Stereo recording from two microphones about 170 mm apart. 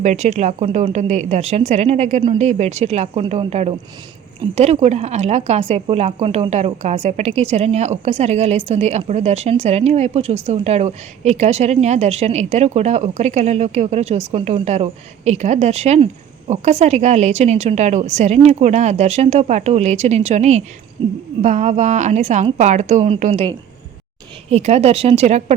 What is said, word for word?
Bedsheet లాక్కుంటూ ఉంటుంది. దర్శన్ శరణ్య దగ్గర నుండి బెడ్షీట్ లాక్కుంటూ ఉంటాడు. ఇద్దరు కూడా అలా కాసేపు లాక్కుంటూ ఉంటారు. కాసేపటికి శరణ్య ఒక్కసారిగా లేస్తుంది. అప్పుడు దర్శన్ శరణ్య వైపు చూస్తూ ఉంటాడు. ఇక శరణ్య దర్శన్ ఇద్దరు కూడా ఒకరి కళ్ళలోకి ఒకరు చూసుకుంటూ ఉంటారు. ఇక దర్శన్ ఒక్కసారిగా లేచి నించుంటాడు. శరణ్య కూడా దర్శన్తో పాటు లేచి నించొని బావా అనే సాంగ్ పాడుతూ ఉంటుంది. ఇక దర్శన్ చిరాకు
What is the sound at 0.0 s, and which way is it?
A woman's voice, 45° right (ahead or behind).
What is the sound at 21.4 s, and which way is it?
A woman's voice, 45° right (ahead or behind).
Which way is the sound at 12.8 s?
40° right (ahead or behind).